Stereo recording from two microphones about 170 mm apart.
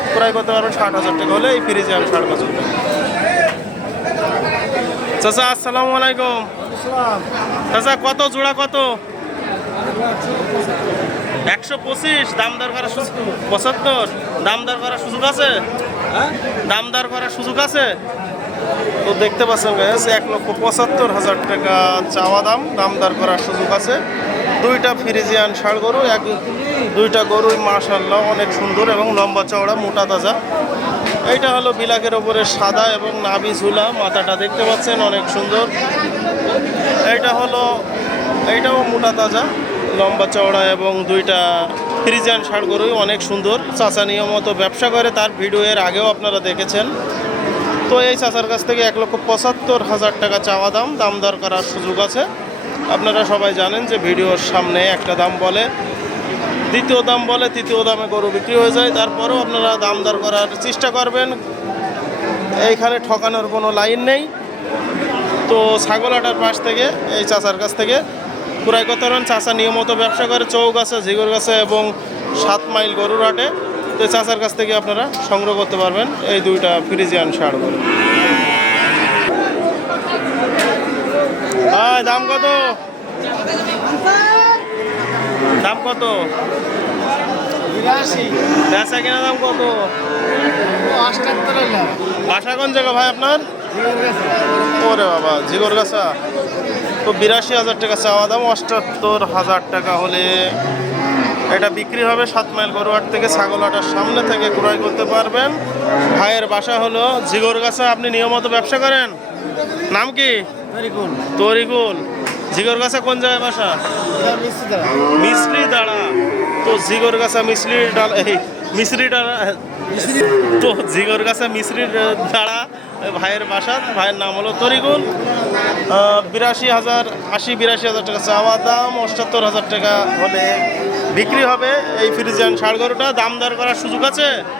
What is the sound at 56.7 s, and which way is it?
Speech, centre (ahead or behind).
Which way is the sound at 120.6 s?
Centre (ahead or behind).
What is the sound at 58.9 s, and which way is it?
Speech, centre (ahead or behind).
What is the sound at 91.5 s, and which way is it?
Speech, 40° left (ahead or behind).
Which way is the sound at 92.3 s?
5° left (ahead or behind).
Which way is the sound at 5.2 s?
5° left (ahead or behind).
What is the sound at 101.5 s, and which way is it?
Speech, centre (ahead or behind).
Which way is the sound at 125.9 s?
15° left (ahead or behind).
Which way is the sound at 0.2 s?
5° right (ahead or behind).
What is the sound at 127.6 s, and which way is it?
A man's voice, 5° left (ahead or behind).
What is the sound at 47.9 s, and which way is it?
Speech, 5° left (ahead or behind).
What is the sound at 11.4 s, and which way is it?
A man's voice, centre (ahead or behind).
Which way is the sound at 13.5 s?
5° left (ahead or behind).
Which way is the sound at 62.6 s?
5° left (ahead or behind).